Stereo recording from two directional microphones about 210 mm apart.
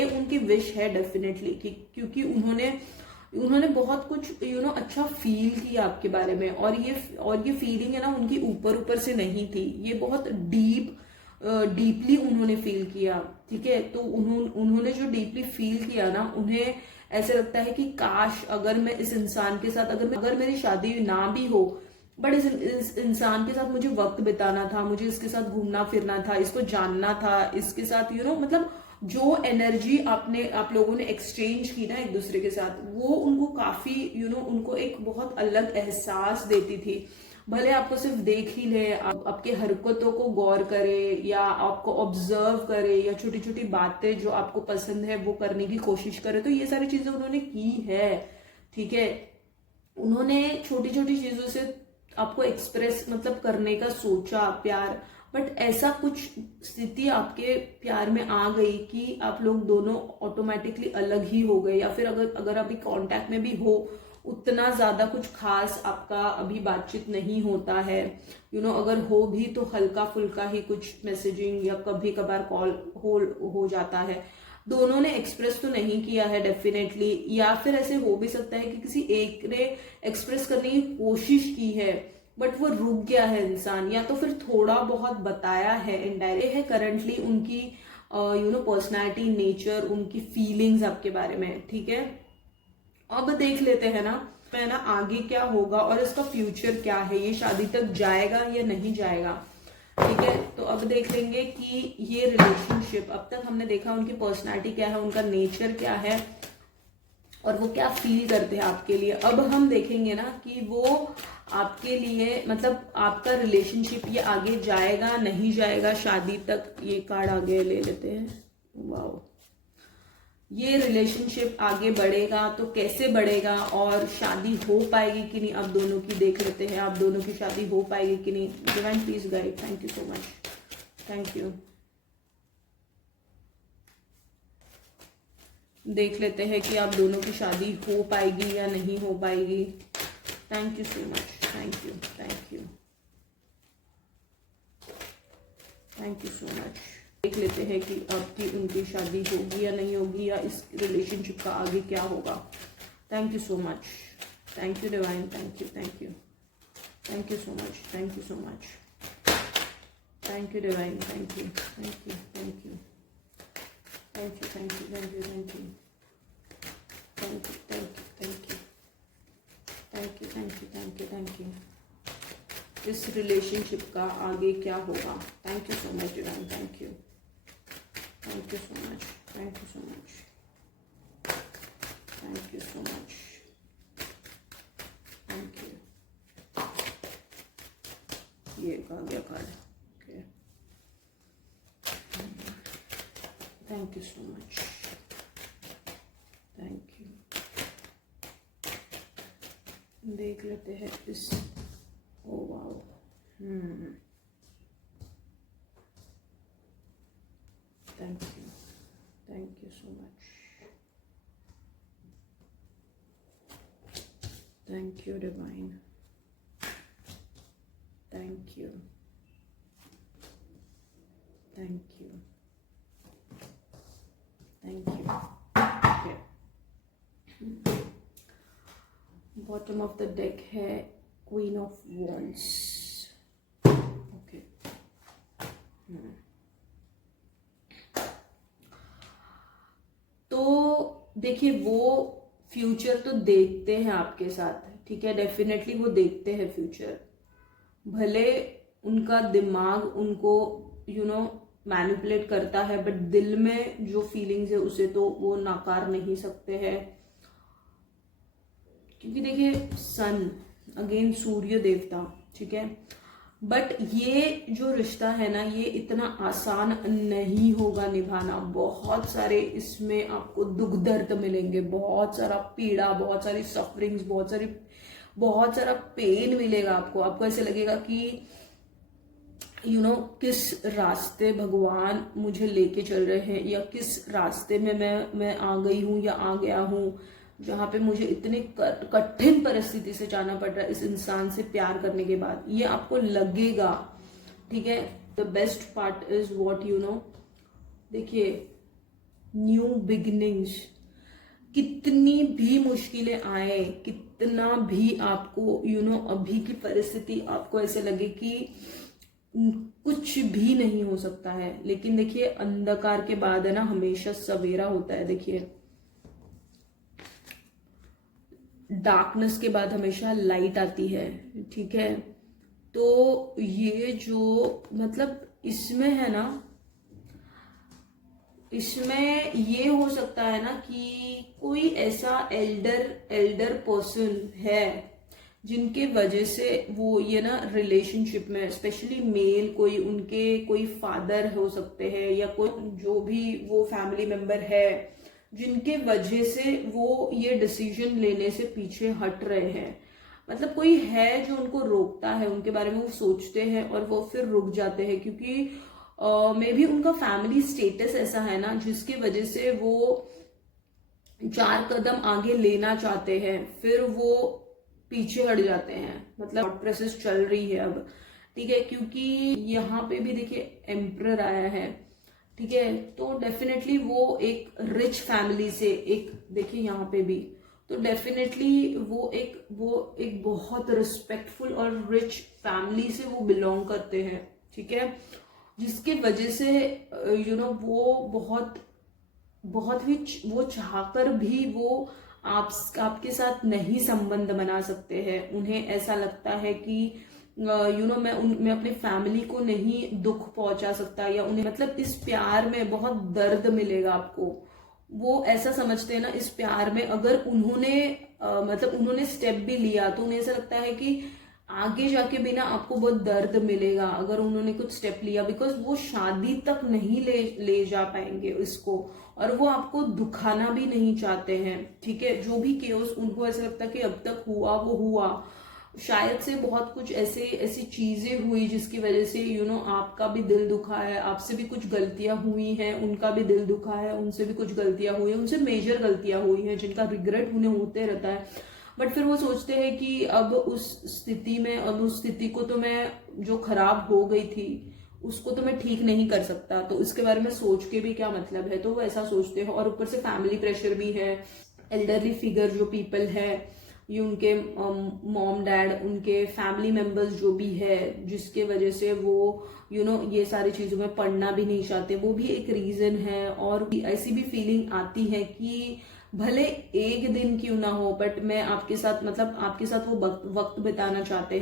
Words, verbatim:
उनकी विश है डेफिनेटली, क्योंकि उन्होंने उन्होंने बहुत कुछ यू नो अच्छा फील किया आपके बारे में, और ये और ये फीलिंग है ना उनकी ऊपर ऊपर से नहीं थी, ये बहुत डीप डीपली उन्होंने फील किया, ठीक है। तो उन्होंने उन्होंने जो डीपली फील किया ना, उन्हें ऐसे लगता है कि काश अगर मैं इस इंसान के साथ, अगर अगर मेरी शादी ना भी हो, बट इस, इस इंसान के साथ मुझे वक्त बिताना था, मुझे इसके साथ घूमना फिरना था, इसको जानना था, इसके साथ यू नो मतलब जो एनर्जी आपने आप लोगों ने एक्सचेंज की ना एक दूसरे के साथ, वो उनको काफी यू नो उनको एक बहुत अलग एहसास देती थी। भले आपको सिर्फ देख ही ले, आप, आपके हरकतों को गौर करे या आपको ऑब्जर्व करे या छोटी छोटी बातें जो आपको पसंद है वो करने की कोशिश करे, तो ये सारी चीजें उन्होंने की है, ठीक है। उन्होंने छोटी छोटी चीजों से आपको एक्सप्रेस मतलब करने का सोचा प्यार, बट ऐसा कुछ स्थिति आपके प्यार में आ गई कि आप लोग दोनों ऑटोमेटिकली अलग ही हो गए, या फिर अगर अगर अभी कांटेक्ट में भी हो उतना ज्यादा कुछ खास आपका अभी बातचीत नहीं होता है, यू नो अगर हो भी तो हल्का फुल्का ही कुछ मैसेजिंग या कभी कभार कॉल हो हो जाता है। दोनों ने एक्सप्रेस तो नहीं किया है डेफिनेटली, या फिर ऐसे हो भी सकता है कि किसी एक ने एक्सप्रेस करने की कोशिश की है बट वो रुक गया है इंसान, या तो फिर थोड़ा बहुत बताया है इनडायरेक्ट है करंटली उनकी यू नो पर्सनैलिटी, नेचर, उनकी फीलिंग्स आपके बारे में, ठीक है। अब देख लेते हैं ना मैं ना आगे क्या होगा और इसका फ्यूचर क्या है, ये शादी तक जाएगा या नहीं जाएगा, ठीक है। तो अब देख लेंगे कि ये रिलेशनशिप, अब तक हमने देखा उनकी पर्सनैलिटी क्या है, उनका नेचर क्या है और वो क्या फील करते हैं आपके लिए। अब हम देखेंगे ना कि वो आपके लिए मतलब आपका रिलेशनशिप ये आगे जाएगा नहीं जाएगा शादी तक। ये कार्ड आगे ले लेते हैं, वाओ, ये रिलेशनशिप आगे बढ़ेगा तो कैसे बढ़ेगा और शादी हो पाएगी कि नहीं, आप दोनों की देख लेते हैं, आप दोनों की शादी हो पाएगी कि नहीं। Divine please guide, thank you so much, thank you. देख लेते हैं कि आप दोनों की शादी हो पाएगी या नहीं हो पाएगी। Thank you so much, thank you, thank you, thank you so much. देख लेते हैं कि आपकी उनकी शादी होगी या नहीं होगी, या इस रिलेशनशिप का आगे क्या होगा। Thank you so much, thank you divine, thank you, thank you, thank you so much, thank you so much, thank you divine, thank you, thank you, thank you, thank you, thank you, thank you, thank you, thank you, thank you, thank you, thank you, thank you, thank you, thank you. इस relationship का आगे क्या होगा। Thank you so much divine, thank you, thank you so much, thank you so much, thank you so much, thank you. ये आ गया card, okay, thank you so much, thank you. देख लेते हैं इस, oh wow, hmm, thank you, thank you so much, thank you divine, thank you, thank you, thank you. Okay, bottom of the deck है queen of wands, okay. तो देखिए वो future तो देखते हैं आपके साथ, ठीक है, डेफिनेटली वो देखते हैं फ्यूचर, भले उनका दिमाग उनको यू नो मैनिपुलेट करता है, बट दिल में जो फीलिंग्स है उसे तो वो नाकार नहीं सकते हैं। क्योंकि देखिए सन अगेन सूर्य देवता, ठीक है, बट ये जो रिश्ता है ना ये इतना आसान नहीं होगा निभाना। बहुत सारे इसमें आपको दुख दर्द मिलेंगे, बहुत सारा पीड़ा, बहुत सारी सफरिंग्स, बहुत सारी बहुत सारा पेन मिलेगा आपको। आपको ऐसे लगेगा कि यू नो किस रास्ते भगवान मुझे लेके चल रहे हैं, या किस रास्ते में मैं मैं आ गई हूँ या आ गया हूँ, जहाँ पे मुझे इतने कठिन परिस्थिति से जाना पड़ रहा है इस इंसान से प्यार करने के बाद। ये आपको लगेगा, ठीक है। The best part is what you know, देखिए न्यू बिगिनिंग्स, कितनी भी मुश्किलें आए, कितना भी आपको यू नो अभी की परिस्थिति आपको ऐसे लगे कि कुछ भी नहीं हो सकता है, लेकिन देखिए अंधकार के बाद है ना हमेशा सवेरा होता है। देखिए डार्कनेस के बाद हमेशा लाइट आती है, ठीक है। तो ये जो मतलब इसमें है ना, इसमें ये हो सकता है ना कि कोई ऐसा एल्डर एल्डर पर्सन है जिनके वजह से वो ये ना रिलेशनशिप में, स्पेशली मेल, कोई उनके कोई फादर हो सकते हैं या कोई जो भी वो फैमिली मेंबर है, जिनके वजह से वो ये डिसीजन लेने से पीछे हट रहे हैं। मतलब कोई है जो उनको रोकता है, उनके बारे में वो सोचते हैं और वो फिर रुक जाते हैं, क्योंकि मे बी उनका फैमिली स्टेटस ऐसा है ना जिसके वजह से वो चार कदम आगे लेना चाहते हैं, फिर वो पीछे हट जाते हैं। मतलब प्रोसेस चल रही है अब, ठीक है, क्योंकि यहाँ पे भी देखिए एम्परर आया है, ठीक है। तो डेफिनेटली वो एक रिच फैमिली से, एक देखिए यहाँ पे भी, तो डेफिनेटली वो एक वो एक बहुत रिस्पेक्टफुल और रिच फैमिली से वो बिलोंग करते हैं, ठीक है, जिसके वजह से यू नो वो बहुत बहुत भी वो चाहकर भी वो आप आपके साथ नहीं संबंध बना सकते हैं। उन्हें ऐसा लगता है कि यू नो मैं उन मैं अपने फैमिली को नहीं दुख पहुंचा सकता, या उन्हें मतलब इस प्यार में बहुत दर्द मिलेगा आपको। वो ऐसा समझते हैं ना इस प्यार में, अगर उन्होंने आ, मतलब उन्होंने स्टेप भी लिया तो उन्हें ऐसा लगता है कि आगे जाके भी ना आपको बहुत दर्द मिलेगा अगर उन्होंने कुछ स्टेप लिया, बिकॉज वो शादी तक नहीं ले ले जा पाएंगे इसको, और वो आपको दुखाना भी नहीं चाहते हैं, ठीक है। जो भी केओस उनको ऐसा लगता है कि अब तक हुआ वो हुआ, शायद से बहुत कुछ ऐसे ऐसी चीजें हुई जिसकी वजह से यू नो आपका भी दिल दुखा है, आपसे भी कुछ गलतियां हुई हैं, उनका भी दिल दुखा है, उनसे भी कुछ गलतियां हुई हैं, उनसे मेजर गलतियां हुई हैं जिनका रिग्रेट उन्हें होते रहता है। बट फिर वो सोचते हैं कि अब उस स्थिति में, अब उस स्थिति को तो मैं जो खराब हो गई थी उसको तो मैं ठीक नहीं कर सकता, तो इसके बारे में सोच के भी क्या मतलब है, तो वो ऐसा सोचते हैं। और ऊपर से फैमिली प्रेशर भी है, एल्डरली फिगर जो पीपल है, ये उनके मॉम डैड, उनके फैमिली मेंबर्स जो भी है, जिसके वजह से वो यू you नो know, ये सारी चीजों में पढ़ना भी नहीं चाहते, वो भी एक रीजन है। और ऐसी भी फीलिंग आती है कि भले एक दिन क्यों ना हो, बट मैं आपके साथ मतलब आपके साथ वो वक्त वक्त बिताना चाहते हैं।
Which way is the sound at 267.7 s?
50° right (ahead or behind).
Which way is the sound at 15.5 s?
50° right (ahead or behind).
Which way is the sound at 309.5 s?
45° right (ahead or behind).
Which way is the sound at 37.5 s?
50° right (ahead or behind).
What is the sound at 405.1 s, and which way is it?
A woman's voice, 50° right (ahead or behind).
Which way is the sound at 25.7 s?
50° right (ahead or behind).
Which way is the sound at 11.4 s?
50° right (ahead or behind).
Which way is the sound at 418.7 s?
50° right (ahead or behind).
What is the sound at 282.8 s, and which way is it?
Speech, 50° right (ahead or behind).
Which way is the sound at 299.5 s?
50° right (ahead or behind).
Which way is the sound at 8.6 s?
50° right (ahead or behind).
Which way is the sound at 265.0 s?
50° right (ahead or behind).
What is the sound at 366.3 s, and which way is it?
Speech, 50° right (ahead or behind).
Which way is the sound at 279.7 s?
50° right (ahead or behind).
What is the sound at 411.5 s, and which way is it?
A woman's voice, 50° right (ahead or behind).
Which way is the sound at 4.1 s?
50° right (ahead or behind).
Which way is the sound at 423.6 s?
50° right (ahead or behind).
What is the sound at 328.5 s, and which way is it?
Speech, 50° right (ahead or behind).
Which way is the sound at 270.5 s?
45° right (ahead or behind).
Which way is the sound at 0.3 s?
50° right (ahead or behind).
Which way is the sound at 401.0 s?
50° right (ahead or behind).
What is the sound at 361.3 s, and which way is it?
Speech, 50° right (ahead or behind).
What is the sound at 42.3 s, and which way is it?
Speech, 50° right (ahead or behind).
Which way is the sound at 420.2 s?
45° right (ahead or behind).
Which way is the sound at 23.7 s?
50° right (ahead or behind).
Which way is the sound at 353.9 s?
50° right (ahead or behind).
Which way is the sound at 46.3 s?
50° right (ahead or behind).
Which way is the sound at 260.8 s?
50° right (ahead or behind).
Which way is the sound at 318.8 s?
50° right (ahead or behind).